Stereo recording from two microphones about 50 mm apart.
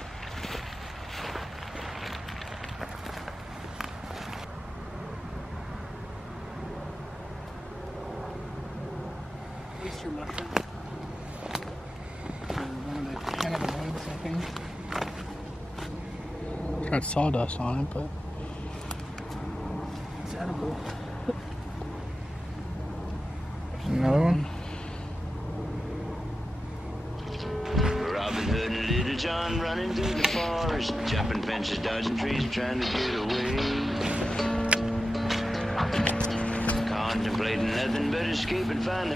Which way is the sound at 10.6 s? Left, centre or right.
Centre.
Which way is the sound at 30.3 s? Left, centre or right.
Centre.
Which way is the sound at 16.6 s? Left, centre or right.
Left.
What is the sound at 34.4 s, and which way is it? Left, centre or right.
Music, centre.